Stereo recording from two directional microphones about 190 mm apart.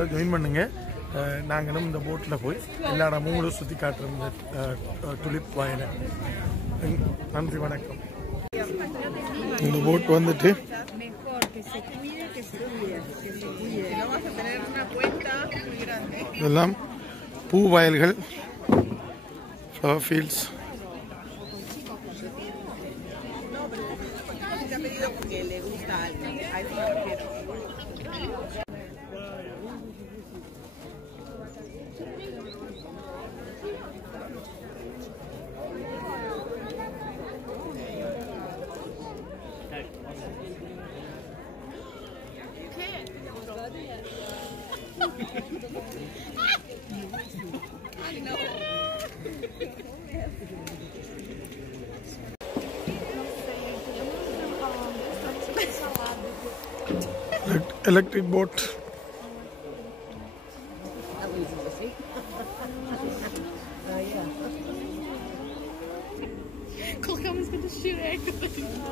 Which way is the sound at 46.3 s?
55° left (ahead or behind).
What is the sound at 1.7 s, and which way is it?
A man's voice, 20° right (ahead or behind).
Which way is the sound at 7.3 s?
5° left (ahead or behind).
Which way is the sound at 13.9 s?
55° right (ahead or behind).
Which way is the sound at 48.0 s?
55° left (ahead or behind).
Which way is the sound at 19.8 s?
Centre (ahead or behind).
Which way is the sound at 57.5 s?
Centre (ahead or behind).